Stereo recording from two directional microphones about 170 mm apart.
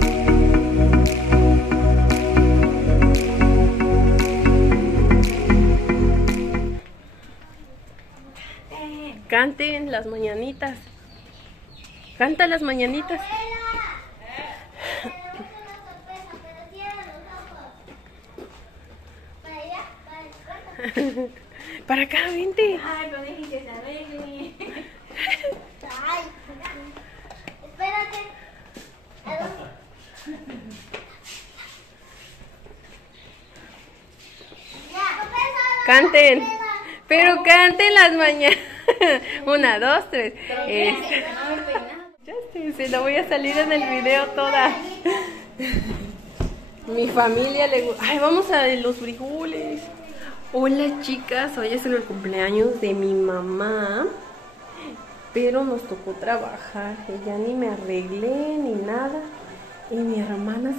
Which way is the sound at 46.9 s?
25° right (ahead or behind).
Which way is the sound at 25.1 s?
Centre (ahead or behind).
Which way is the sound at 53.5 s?
25° right (ahead or behind).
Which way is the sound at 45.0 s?
20° right (ahead or behind).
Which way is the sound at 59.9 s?
15° right (ahead or behind).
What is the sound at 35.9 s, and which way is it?
Speech, 10° right (ahead or behind).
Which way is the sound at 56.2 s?
15° right (ahead or behind).